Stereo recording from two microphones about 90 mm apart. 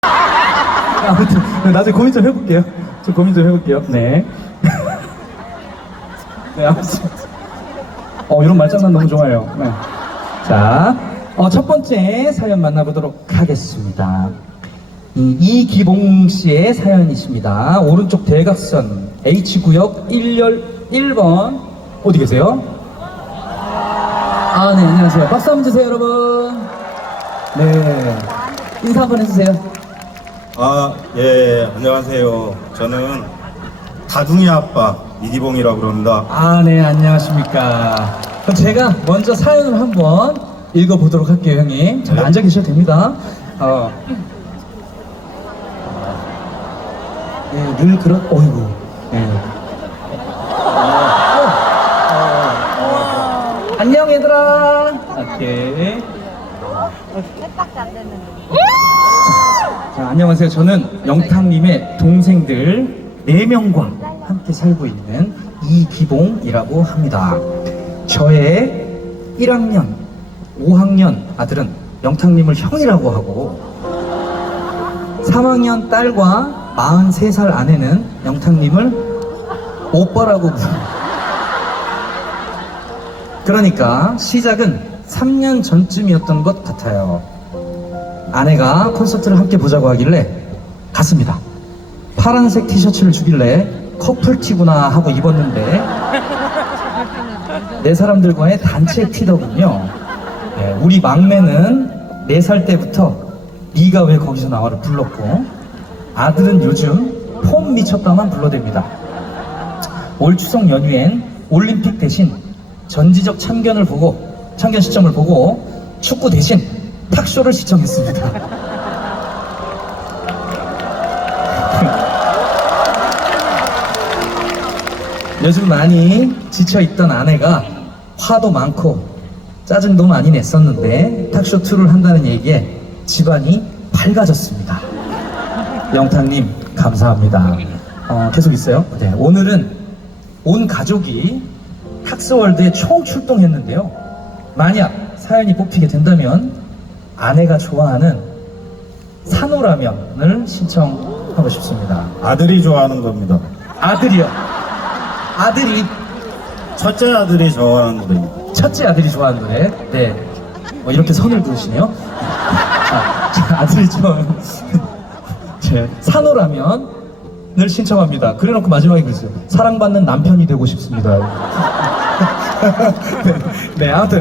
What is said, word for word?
아무튼 나중에 고민 좀 해볼게요. 좀 고민 좀 해볼게요. 네. 네, 아무튼 어 이런 말장난 너무 좋아요. 네. 자, 어, 첫 번째 사연 만나보도록 하겠습니다. 이, 이기봉 씨의 사연이십니다. 오른쪽 대각선 H구역 일 열 일 번 어디 계세요? 아, 네, 안녕하세요. 박수 한번 주세요, 여러분. 네, 인사 한번 해주세요. 아, 예, 안녕하세요. 저는 다둥이 아빠 이기봉이라고 그럽니다. 아, 네, 안녕하십니까. 그럼 제가 먼저 사연을 한번 읽어보도록 할게요, 형님. 잠깐 네. 앉아 계셔도 됩니다. 어. 네, 늘 그런, 어이구. 네. 어, 어, 어. 안녕, 얘들아. 오케이. 몇 안 됐는데. 자, 안녕하세요. 저는 영탁님의 동생들 네 명과 함께 살고 있는 이기봉이라고 합니다. 저의 일 학년, 오 학년 아들은 영탁님을 형이라고 하고 삼 학년 딸과 마흔세 살 아내는 영탁님을 오빠라고 부릅니다. 그러니까 시작은 삼 년 전쯤이었던 것 같아요. 아내가 콘서트를 함께 보자고 하길래 갔습니다. 파란색 티셔츠를 주길래 커플티구나 하고 입었는데 네 사람들과의 단체 티더군요. 네, 우리 막내는 네 살 때부터 네가 왜 거기서 나와를 불렀고 아들은 요즘 폼 미쳤다만 불러댑니다. 올 추석 연휴엔 올림픽 대신 전지적 참견을 보고 참견 시점을 보고 축구 대신 탁쇼를 시청했습니다. 요즘 많이 지쳐있던 아내가 화도 많고 짜증도 많이 냈었는데 탁쇼이를 한다는 얘기에 집안이 밝아졌습니다. 영탁님 감사합니다. 어, 계속 있어요. 네, 오늘은 온 가족이 탁스월드에 총출동했는데요. 만약 사연이 뽑히게 된다면 아내가 좋아하는 산호라면을 신청하고 싶습니다. 아들이 좋아하는 겁니다. 아들이요? 아들이? 첫째 아들이 좋아하는 노래입니다. 첫째 아들이 좋아하는 노래? 네. 뭐 이렇게 선을 그으시네요. 자, 자, 아들이 좋아하는 산호라면을 신청합니다. 그래놓고 마지막에 그랬어요. 사랑받는 남편이 되고 싶습니다. 네, 네, 아무튼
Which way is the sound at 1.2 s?
35° left (ahead or behind).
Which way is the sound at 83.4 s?
35° left (ahead or behind).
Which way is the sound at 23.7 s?
25° left (ahead or behind).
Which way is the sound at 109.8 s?
35° left (ahead or behind).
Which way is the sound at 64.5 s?
35° left (ahead or behind).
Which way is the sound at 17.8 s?
45° left (ahead or behind).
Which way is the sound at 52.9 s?
30° left (ahead or behind).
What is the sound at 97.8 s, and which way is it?
A man's voice, 40° left (ahead or behind).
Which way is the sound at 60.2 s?
25° left (ahead or behind).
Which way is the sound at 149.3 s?
35° left (ahead or behind).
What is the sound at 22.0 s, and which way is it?
A man's voice, 50° left (ahead or behind).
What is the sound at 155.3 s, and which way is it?
A man's voice, 35° left (ahead or behind).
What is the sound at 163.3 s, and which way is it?
A man's voice, 35° left (ahead or behind).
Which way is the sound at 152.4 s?
35° left (ahead or behind).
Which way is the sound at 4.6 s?
40° left (ahead or behind).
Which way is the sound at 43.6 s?
30° left (ahead or behind).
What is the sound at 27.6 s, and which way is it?
A man's voice, 35° left (ahead or behind).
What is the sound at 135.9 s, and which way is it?
A man's voice, 35° left (ahead or behind).